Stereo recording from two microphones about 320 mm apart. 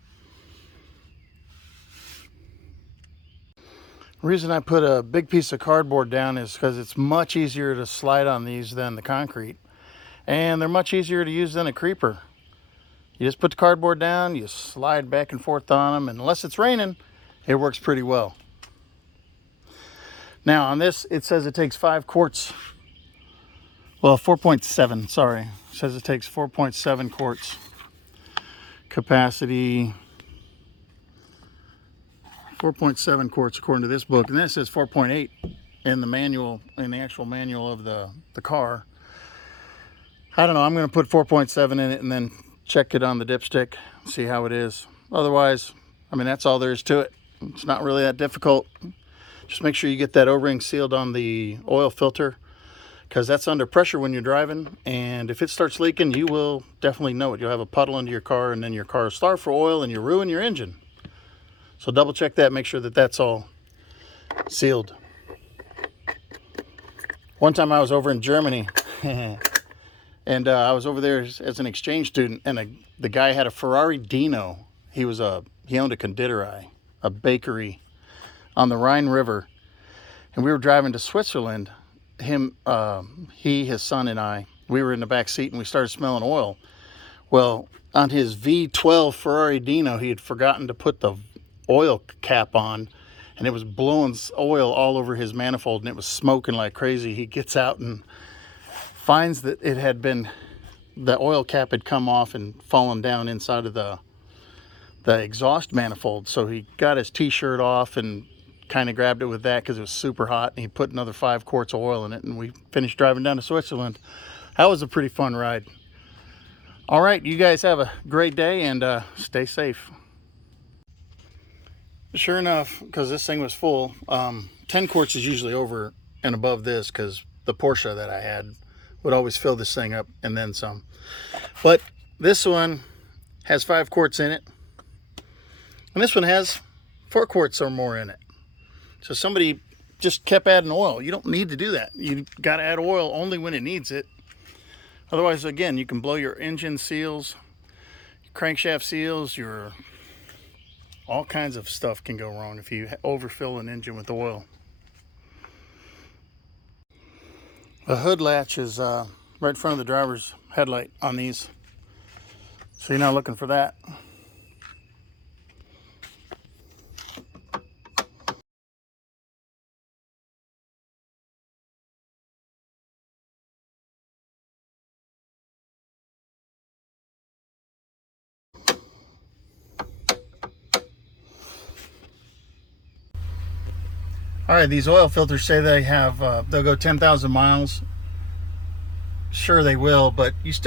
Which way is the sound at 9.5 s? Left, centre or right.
Centre.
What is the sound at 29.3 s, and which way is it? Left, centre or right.
Speech, right.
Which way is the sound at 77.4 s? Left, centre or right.
Centre.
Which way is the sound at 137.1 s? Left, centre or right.
Centre.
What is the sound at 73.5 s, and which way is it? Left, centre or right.
Speech, centre.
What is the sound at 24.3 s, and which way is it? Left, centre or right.
Speech, centre.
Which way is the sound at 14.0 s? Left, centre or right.
Centre.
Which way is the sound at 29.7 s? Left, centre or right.
Centre.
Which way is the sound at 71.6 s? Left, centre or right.
Centre.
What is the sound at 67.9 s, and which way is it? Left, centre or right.
Speech, right.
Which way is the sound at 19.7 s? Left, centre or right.
Centre.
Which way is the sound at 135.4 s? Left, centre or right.
Centre.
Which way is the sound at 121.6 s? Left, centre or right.
Centre.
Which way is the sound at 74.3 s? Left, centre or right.
Right.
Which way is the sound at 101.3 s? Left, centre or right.
Centre.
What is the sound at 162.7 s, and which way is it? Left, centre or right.
Speech, centre.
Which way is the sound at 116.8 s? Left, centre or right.
Centre.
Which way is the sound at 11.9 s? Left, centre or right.
Centre.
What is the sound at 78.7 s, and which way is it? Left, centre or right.
Speech, centre.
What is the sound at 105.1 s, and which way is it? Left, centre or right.
Speech, centre.